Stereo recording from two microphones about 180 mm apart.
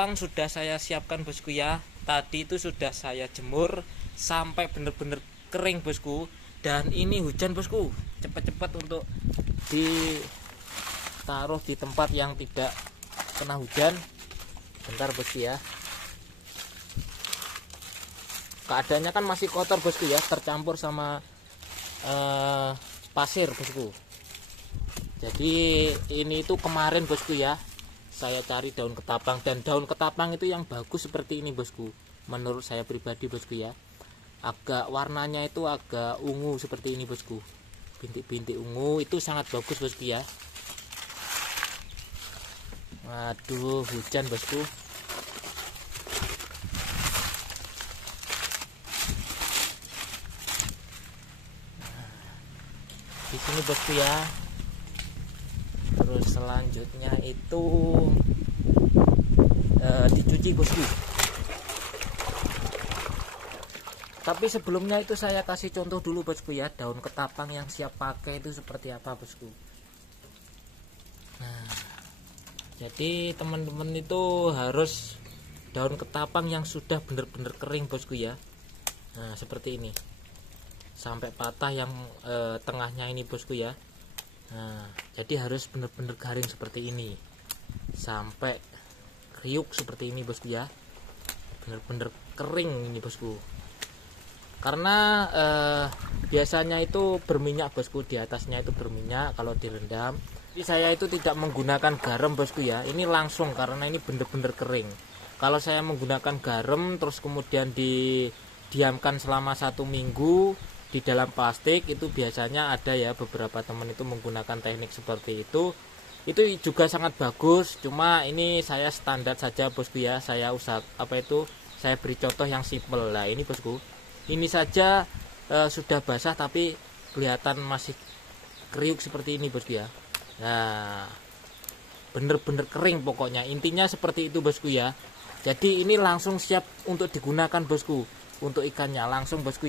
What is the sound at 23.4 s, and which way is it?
Speech, 30° left (ahead or behind).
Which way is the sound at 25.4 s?
25° left (ahead or behind).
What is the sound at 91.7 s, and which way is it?
Speech, 20° left (ahead or behind).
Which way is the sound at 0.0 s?
Centre (ahead or behind).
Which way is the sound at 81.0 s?
25° left (ahead or behind).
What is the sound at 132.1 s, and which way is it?
Speech, 20° left (ahead or behind).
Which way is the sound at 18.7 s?
20° left (ahead or behind).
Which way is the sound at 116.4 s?
20° left (ahead or behind).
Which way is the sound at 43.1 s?
20° left (ahead or behind).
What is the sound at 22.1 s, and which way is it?
Mantra, 30° left (ahead or behind).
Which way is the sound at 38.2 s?
25° left (ahead or behind).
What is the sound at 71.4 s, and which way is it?
Music, 20° left (ahead or behind).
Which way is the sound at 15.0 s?
10° left (ahead or behind).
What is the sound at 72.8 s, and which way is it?
Speech, 30° left (ahead or behind).